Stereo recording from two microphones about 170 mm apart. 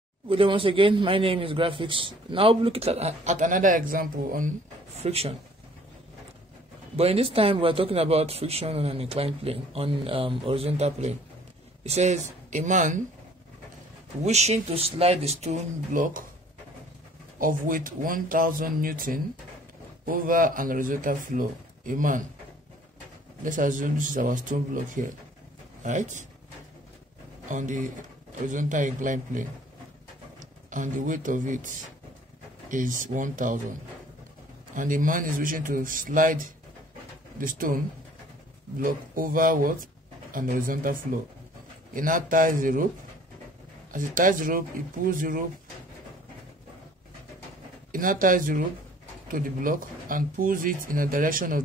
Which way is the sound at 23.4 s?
50° right (ahead or behind).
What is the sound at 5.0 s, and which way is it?
A man's voice, 35° right (ahead or behind).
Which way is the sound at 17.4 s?
55° right (ahead or behind).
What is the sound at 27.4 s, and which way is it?
Speech, 50° right (ahead or behind).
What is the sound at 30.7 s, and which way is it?
Speech, 50° right (ahead or behind).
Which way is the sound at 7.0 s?
35° right (ahead or behind).